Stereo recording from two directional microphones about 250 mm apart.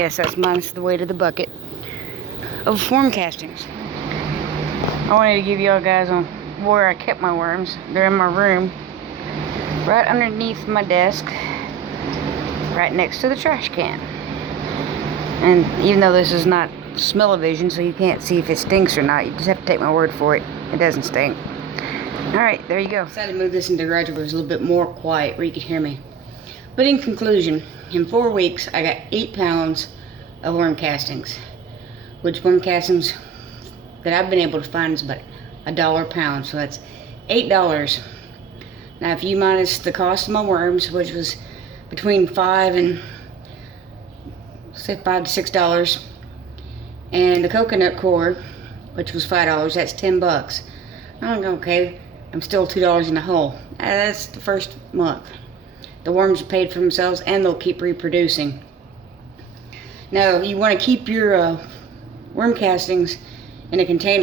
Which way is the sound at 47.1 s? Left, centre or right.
Centre.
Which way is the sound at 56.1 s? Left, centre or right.
Centre.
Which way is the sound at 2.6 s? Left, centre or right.
Right.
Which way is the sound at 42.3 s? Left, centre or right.
Centre.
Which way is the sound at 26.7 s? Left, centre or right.
Centre.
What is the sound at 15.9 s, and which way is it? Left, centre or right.
Speech, right.